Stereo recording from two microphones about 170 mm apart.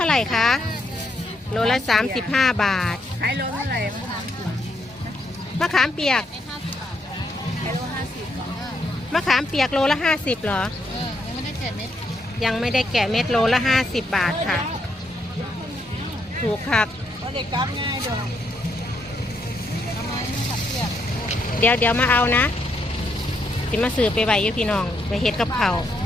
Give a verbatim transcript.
ท่าไหร่คะโลละสามสิบห้าบาทขายโลเท่าไหร่มะขามเปียกขายโลห้าสิบมะขามเปียกโลละห้าสิบเหรอยังไม่ได้แกะเม็ดยังไม่ได้แกะเม็ดโลละห้าสิบบาทค่ะถูกครับเดี๋ยวเดี๋ยวมาเอานะที่มาซื้อไปไว้ยุพี่น้องไปเฮ็ดกับเขา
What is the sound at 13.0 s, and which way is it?
Speech, centre (ahead or behind).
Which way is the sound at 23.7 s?
10° left (ahead or behind).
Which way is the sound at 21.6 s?
10° left (ahead or behind).